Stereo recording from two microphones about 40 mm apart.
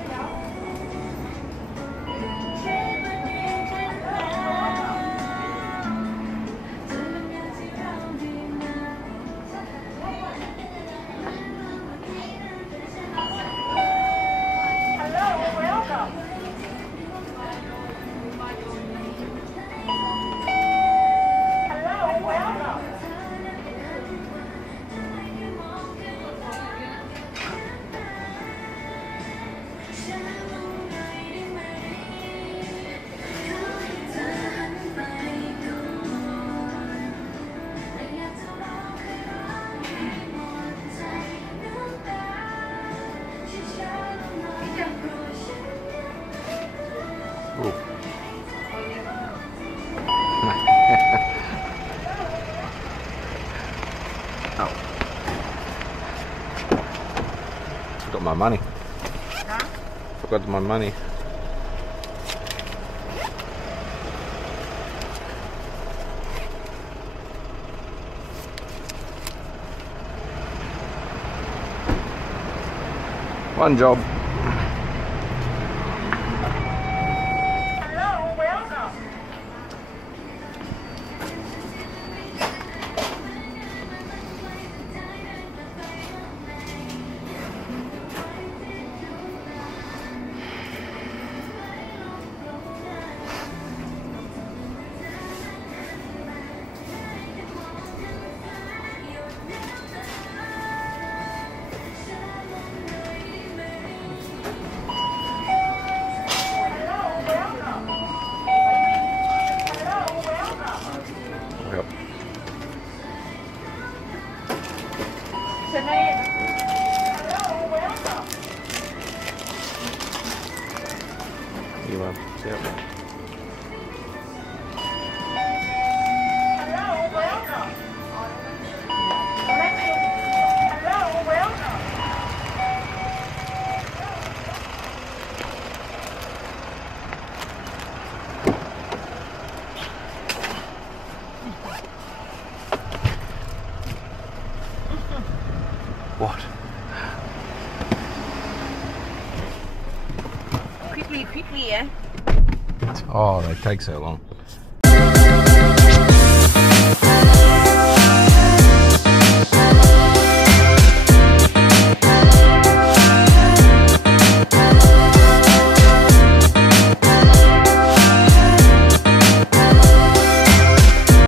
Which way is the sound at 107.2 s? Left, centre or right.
Right.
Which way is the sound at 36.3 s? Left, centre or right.
Centre.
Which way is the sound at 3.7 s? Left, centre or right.
Centre.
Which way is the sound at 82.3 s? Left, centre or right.
Centre.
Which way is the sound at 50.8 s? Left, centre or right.
Centre.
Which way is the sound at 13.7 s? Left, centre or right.
Right.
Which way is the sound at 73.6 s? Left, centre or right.
Centre.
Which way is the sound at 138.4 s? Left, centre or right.
Centre.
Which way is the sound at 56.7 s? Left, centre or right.
Left.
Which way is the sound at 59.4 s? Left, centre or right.
Centre.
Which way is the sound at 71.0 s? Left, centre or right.
Right.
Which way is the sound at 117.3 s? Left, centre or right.
Centre.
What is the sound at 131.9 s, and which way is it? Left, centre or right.
Ice cream truck, centre.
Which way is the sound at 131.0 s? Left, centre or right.
Centre.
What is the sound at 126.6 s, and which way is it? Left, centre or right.
Music, centre.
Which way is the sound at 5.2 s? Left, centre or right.
Right.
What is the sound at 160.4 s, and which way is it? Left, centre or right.
Music, centre.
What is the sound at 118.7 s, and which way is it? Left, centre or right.
Music, centre.